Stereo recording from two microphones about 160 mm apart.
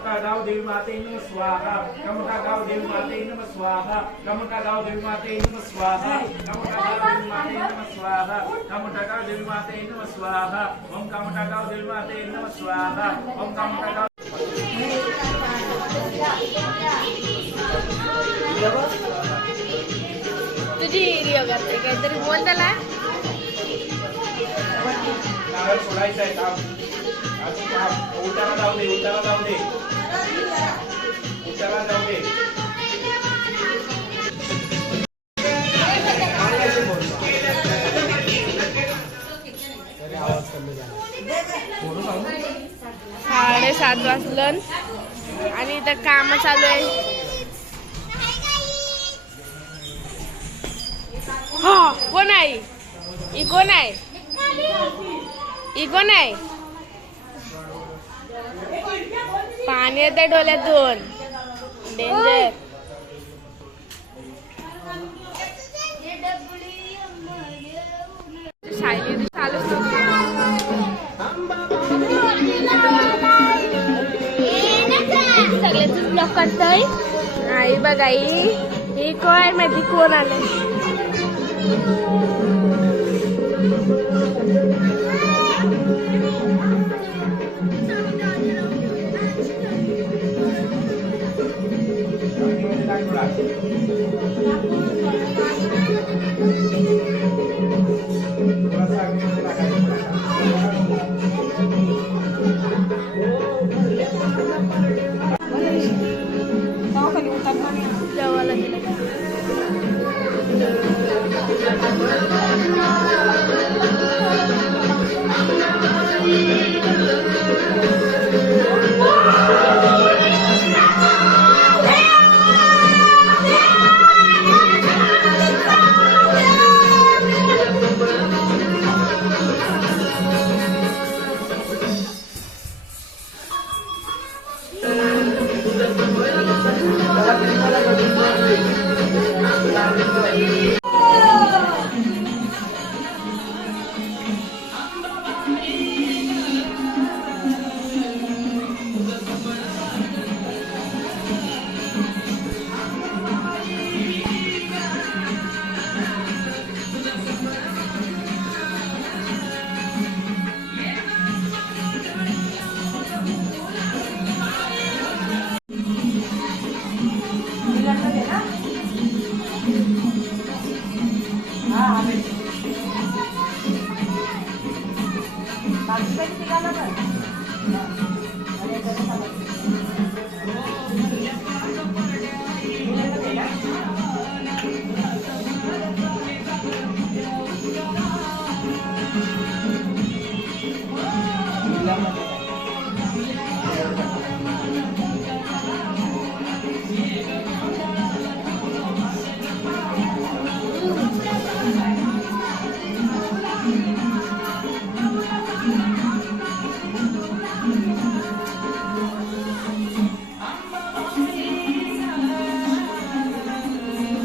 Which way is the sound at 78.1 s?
10° left (ahead or behind).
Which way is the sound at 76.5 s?
20° left (ahead or behind).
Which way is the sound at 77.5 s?
15° right (ahead or behind).